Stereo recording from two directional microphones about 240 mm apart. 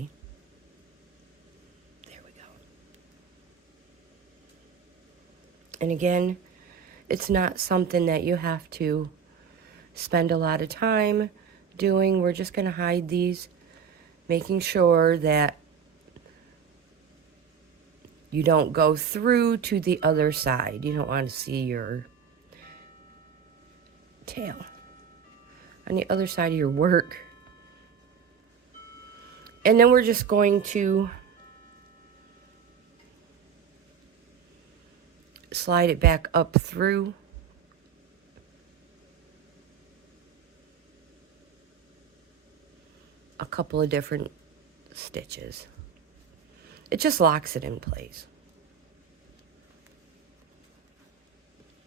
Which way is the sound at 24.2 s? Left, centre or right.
Right.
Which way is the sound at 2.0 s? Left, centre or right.
Right.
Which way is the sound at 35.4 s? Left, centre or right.
Right.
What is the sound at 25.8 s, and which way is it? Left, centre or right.
Speech, right.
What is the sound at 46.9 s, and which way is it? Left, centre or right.
Speech, right.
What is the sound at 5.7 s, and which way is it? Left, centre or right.
Speech, right.